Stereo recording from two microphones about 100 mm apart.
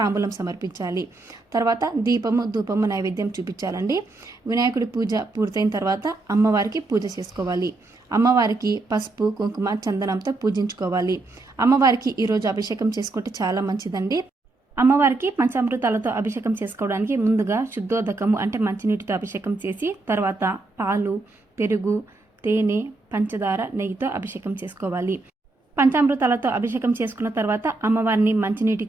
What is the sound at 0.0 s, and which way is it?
Speech, 30° right (ahead or behind).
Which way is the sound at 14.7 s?
25° right (ahead or behind).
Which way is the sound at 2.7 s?
30° right (ahead or behind).